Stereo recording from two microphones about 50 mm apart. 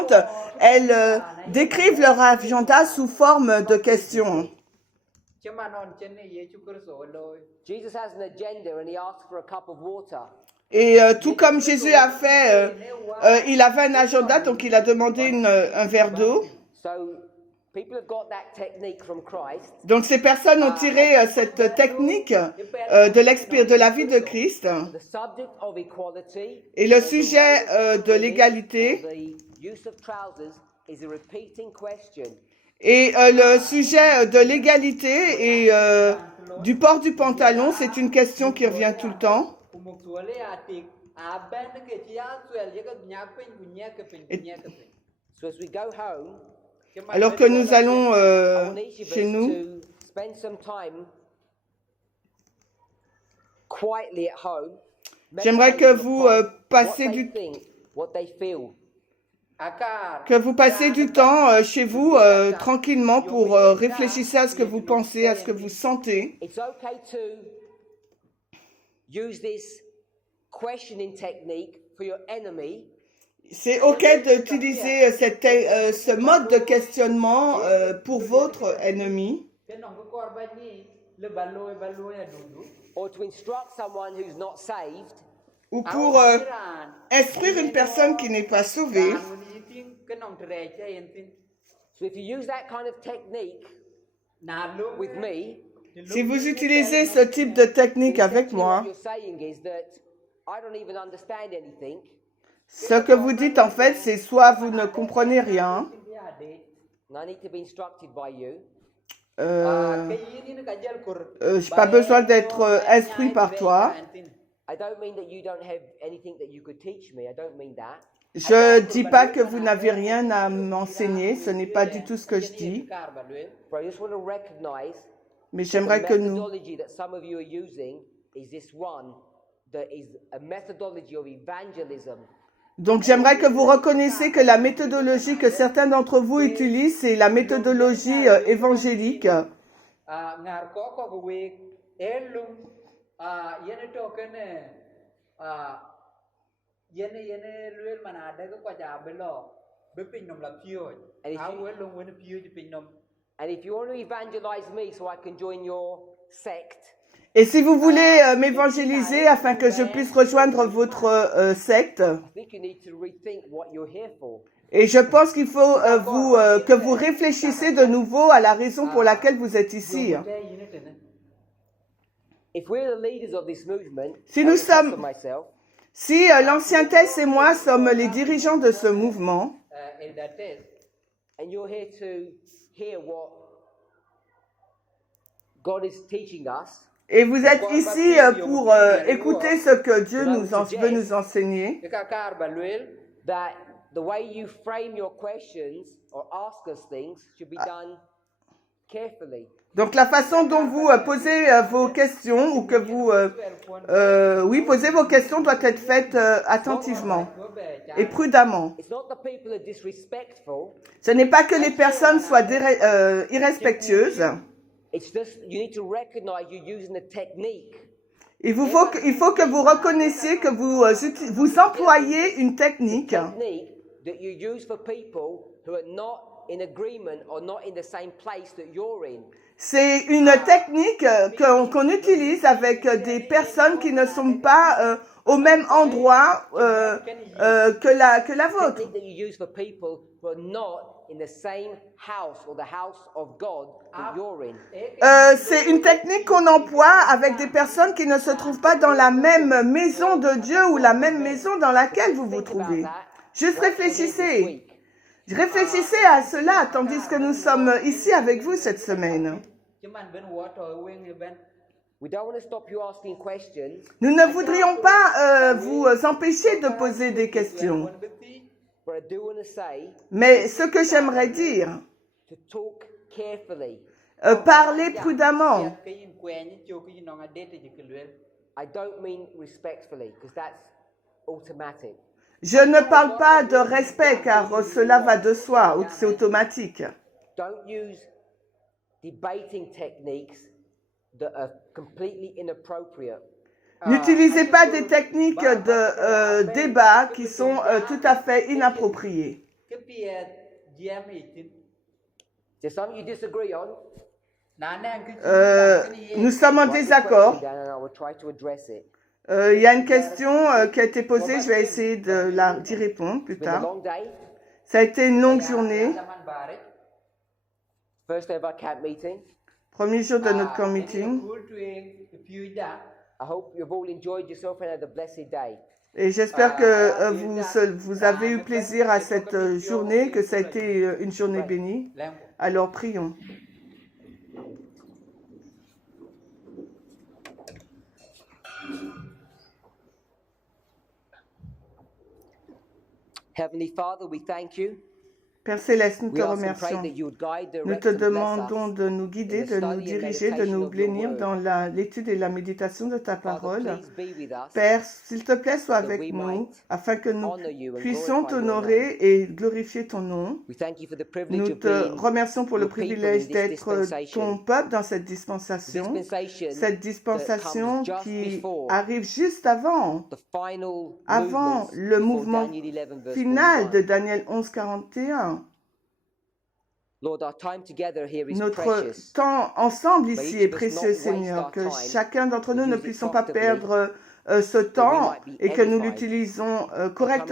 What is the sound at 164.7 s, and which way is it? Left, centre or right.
A woman's voice, right.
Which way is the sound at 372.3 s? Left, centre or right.
Centre.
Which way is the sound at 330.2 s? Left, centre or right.
Right.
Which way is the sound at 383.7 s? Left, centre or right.
Right.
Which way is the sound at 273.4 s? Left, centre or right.
Centre.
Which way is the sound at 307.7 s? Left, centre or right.
Left.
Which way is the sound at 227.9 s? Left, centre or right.
Centre.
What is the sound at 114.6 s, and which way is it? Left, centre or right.
A man's voice, left.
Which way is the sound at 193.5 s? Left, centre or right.
Centre.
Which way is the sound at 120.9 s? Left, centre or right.
Centre.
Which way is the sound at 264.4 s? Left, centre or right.
Right.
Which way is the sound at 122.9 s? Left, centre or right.
Centre.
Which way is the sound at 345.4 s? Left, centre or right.
Right.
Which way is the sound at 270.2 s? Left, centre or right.
Right.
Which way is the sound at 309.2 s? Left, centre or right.
Right.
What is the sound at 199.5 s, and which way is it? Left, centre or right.
Speech, right.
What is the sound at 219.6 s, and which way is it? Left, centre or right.
Speech, right.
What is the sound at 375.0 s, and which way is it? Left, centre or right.
Speech, right.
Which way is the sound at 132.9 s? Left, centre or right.
Right.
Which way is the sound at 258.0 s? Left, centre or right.
Right.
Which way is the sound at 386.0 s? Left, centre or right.
Right.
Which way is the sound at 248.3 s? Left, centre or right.
Centre.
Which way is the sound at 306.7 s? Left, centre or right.
Right.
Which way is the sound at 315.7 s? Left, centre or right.
Centre.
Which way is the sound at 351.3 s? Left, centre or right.
Right.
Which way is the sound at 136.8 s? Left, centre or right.
Right.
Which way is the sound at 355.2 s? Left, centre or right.
Right.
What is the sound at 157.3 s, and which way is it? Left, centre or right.
Speech, right.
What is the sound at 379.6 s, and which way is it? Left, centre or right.
Speech, right.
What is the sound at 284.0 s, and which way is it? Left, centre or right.
Speech, right.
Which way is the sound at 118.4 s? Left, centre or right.
Right.